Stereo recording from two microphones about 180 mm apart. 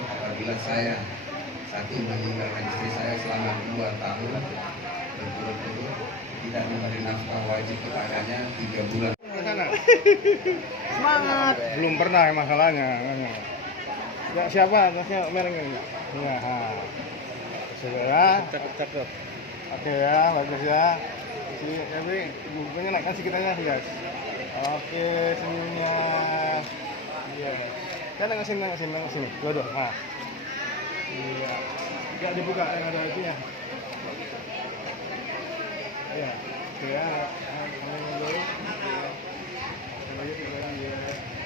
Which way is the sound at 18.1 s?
55° left (ahead or behind).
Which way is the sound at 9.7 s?
45° left (ahead or behind).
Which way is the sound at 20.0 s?
45° left (ahead or behind).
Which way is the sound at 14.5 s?
60° left (ahead or behind).